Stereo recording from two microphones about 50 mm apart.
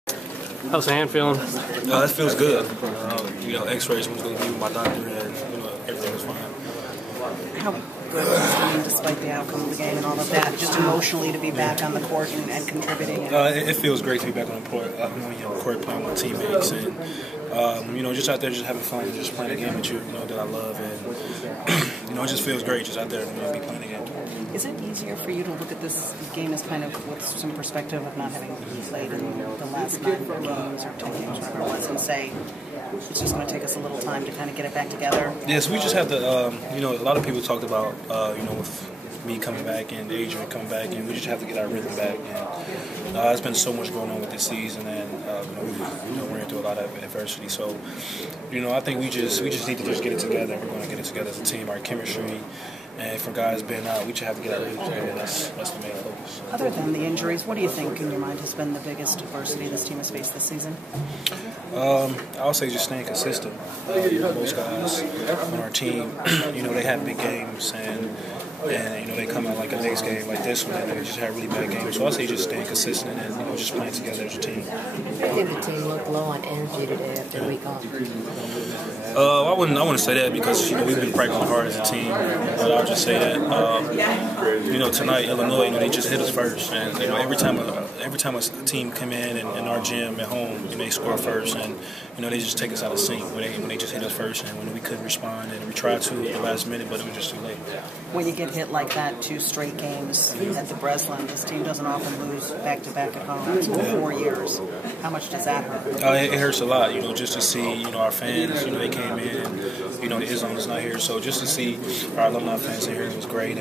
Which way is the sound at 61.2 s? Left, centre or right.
Centre.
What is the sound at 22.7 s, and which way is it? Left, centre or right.
A man's voice, centre.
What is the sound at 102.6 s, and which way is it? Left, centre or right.
Speech, right.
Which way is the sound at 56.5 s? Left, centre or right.
Right.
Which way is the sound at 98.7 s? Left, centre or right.
Right.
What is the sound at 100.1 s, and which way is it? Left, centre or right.
Speech, right.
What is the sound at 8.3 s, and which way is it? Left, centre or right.
Speech, right.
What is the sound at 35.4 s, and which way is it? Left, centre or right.
A man's voice, centre.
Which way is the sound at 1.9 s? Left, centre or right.
Centre.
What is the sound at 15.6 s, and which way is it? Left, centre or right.
A man's voice, centre.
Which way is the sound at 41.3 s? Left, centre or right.
Centre.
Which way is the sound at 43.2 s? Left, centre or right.
Centre.